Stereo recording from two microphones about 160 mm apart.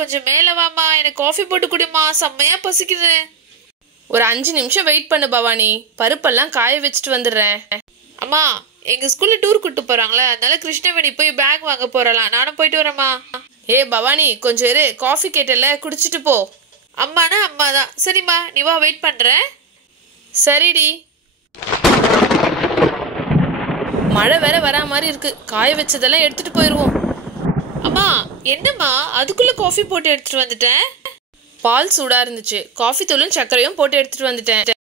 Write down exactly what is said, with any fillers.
கொஞ்சம் மேலே வாமா, எனக்கு காஃபி போட்டு குடிமா, செம்மையா பசிக்குது. ஒரு அஞ்சு நிமிஷம் வெயிட் பண்ணு பவானி, பருப்பெல்லாம் காய வச்சுட்டு வந்துடுறேன். அம்மா, எங்க ஸ்கூல்ல டூர் கூட்டு போறாங்களே, அதனால கிருஷ்ணவேணி போய் பேக் வாங்க போறலாம், நானும் போயிட்டு வரேம்மா. ஏ பவானி, கொஞ்சம் இரு, காஃபி கேட்டல, குடிச்சிட்டு போ. அம்மானா அம்மா தான். சரிம்மா, நீ வா, வெயிட் பண்றேன். சரிடி. மழை வேற வரா மாதிரி இருக்கு, காய வச்சதெல்லாம் எடுத்துட்டு போயிருவோம். அம்மா, என்னம்மா அதுக்குள்ள காஃபி போட்டு எடுத்துட்டு வந்துட்டேன்? பால் சூடா இருந்துச்சு, காஃபி தூளும் சர்க்கரையும் போட்டு எடுத்துட்டு வந்துட்டேன்.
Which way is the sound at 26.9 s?
Centre (ahead or behind).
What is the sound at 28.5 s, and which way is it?
Speech, 15° right (ahead or behind).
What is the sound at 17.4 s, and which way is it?
A woman's voice, 15° right (ahead or behind).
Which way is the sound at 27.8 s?
15° right (ahead or behind).